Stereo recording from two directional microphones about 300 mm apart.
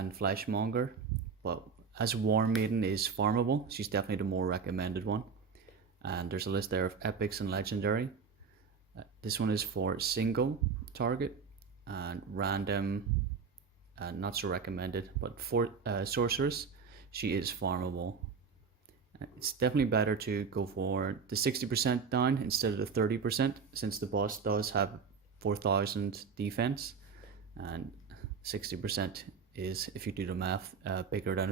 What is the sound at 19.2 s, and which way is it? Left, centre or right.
Speech, right.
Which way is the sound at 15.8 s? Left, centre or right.
Right.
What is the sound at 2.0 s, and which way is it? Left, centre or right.
Speech, right.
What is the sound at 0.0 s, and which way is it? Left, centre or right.
Speech, right.